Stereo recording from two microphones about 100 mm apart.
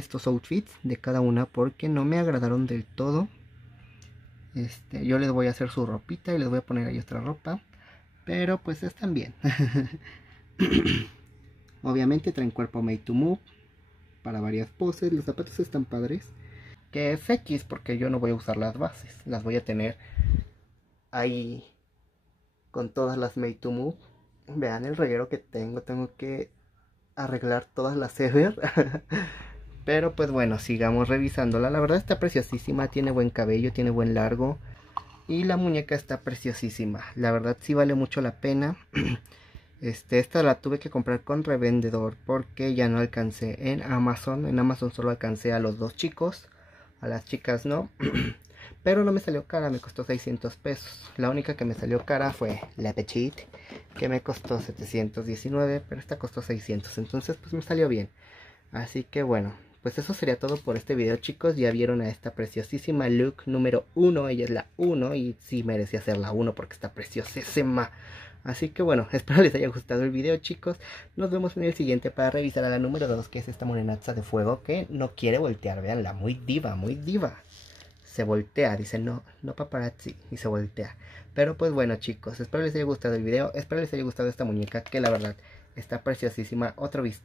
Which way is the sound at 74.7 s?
70° left (ahead or behind).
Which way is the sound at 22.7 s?
20° left (ahead or behind).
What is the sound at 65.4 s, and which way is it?
Speech, 15° left (ahead or behind).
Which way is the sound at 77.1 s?
25° left (ahead or behind).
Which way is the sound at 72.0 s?
30° left (ahead or behind).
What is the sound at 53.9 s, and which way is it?
Speech, 10° right (ahead or behind).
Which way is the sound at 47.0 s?
5° left (ahead or behind).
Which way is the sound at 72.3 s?
45° left (ahead or behind).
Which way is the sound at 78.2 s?
5° left (ahead or behind).